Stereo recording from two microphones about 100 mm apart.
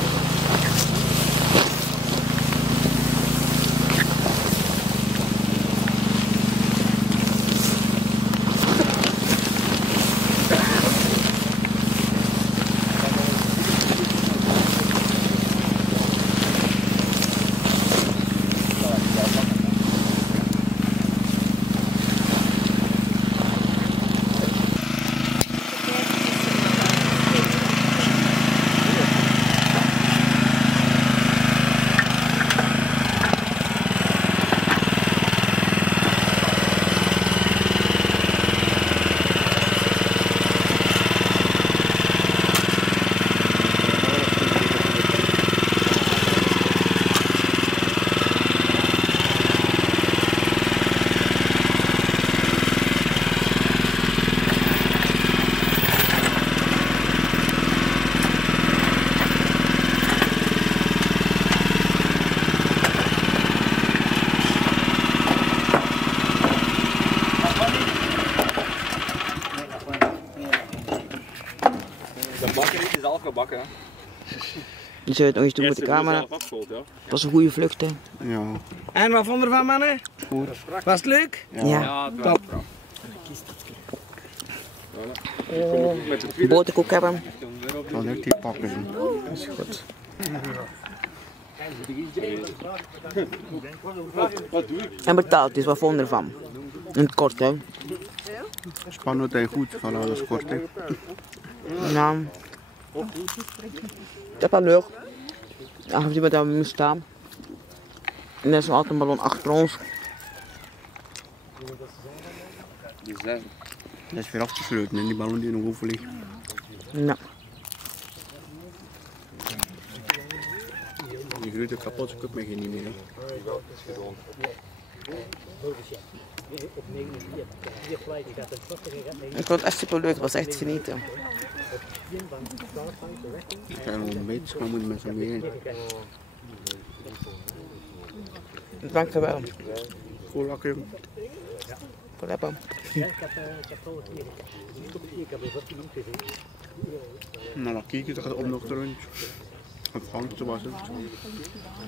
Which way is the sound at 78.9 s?
30° left (ahead or behind).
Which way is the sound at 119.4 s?
50° left (ahead or behind).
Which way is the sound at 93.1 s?
40° left (ahead or behind).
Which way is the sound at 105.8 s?
40° right (ahead or behind).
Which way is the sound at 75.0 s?
65° right (ahead or behind).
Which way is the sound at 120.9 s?
40° left (ahead or behind).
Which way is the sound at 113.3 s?
45° left (ahead or behind).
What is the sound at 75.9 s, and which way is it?
Speech, 50° right (ahead or behind).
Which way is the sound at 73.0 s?
50° left (ahead or behind).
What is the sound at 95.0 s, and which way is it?
Speech, 35° right (ahead or behind).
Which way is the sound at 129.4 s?
5° right (ahead or behind).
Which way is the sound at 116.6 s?
30° right (ahead or behind).